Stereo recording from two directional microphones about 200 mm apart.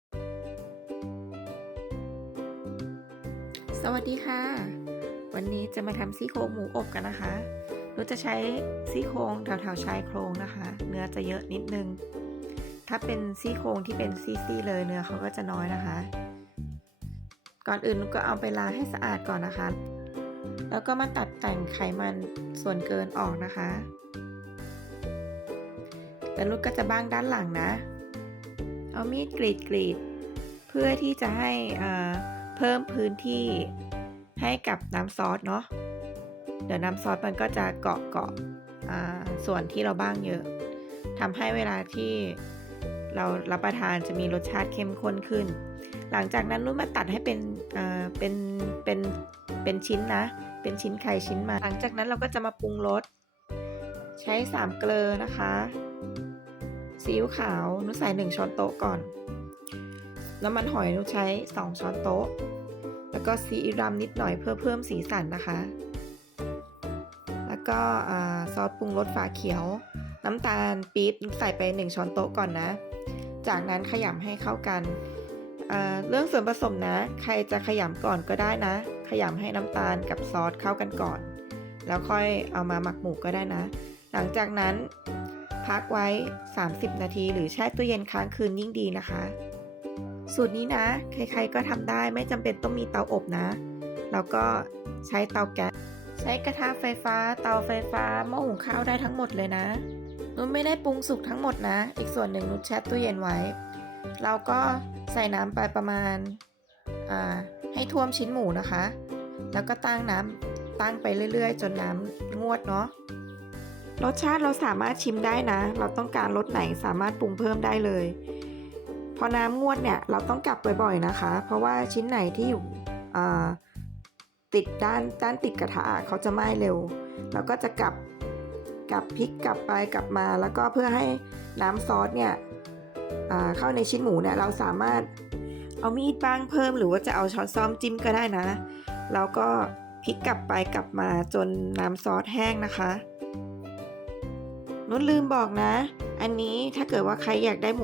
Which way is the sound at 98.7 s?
25° right (ahead or behind).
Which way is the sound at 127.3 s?
15° right (ahead or behind).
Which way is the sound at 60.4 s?
20° right (ahead or behind).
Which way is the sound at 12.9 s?
15° right (ahead or behind).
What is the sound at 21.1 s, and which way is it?
Speech, 20° right (ahead or behind).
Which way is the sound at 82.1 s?
15° right (ahead or behind).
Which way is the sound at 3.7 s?
25° right (ahead or behind).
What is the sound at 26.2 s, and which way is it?
Speech, 15° right (ahead or behind).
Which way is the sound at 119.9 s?
15° right (ahead or behind).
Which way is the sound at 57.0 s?
15° right (ahead or behind).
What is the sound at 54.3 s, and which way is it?
Speech, 20° right (ahead or behind).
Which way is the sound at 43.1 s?
5° right (ahead or behind).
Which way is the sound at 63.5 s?
20° right (ahead or behind).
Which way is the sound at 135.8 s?
5° right (ahead or behind).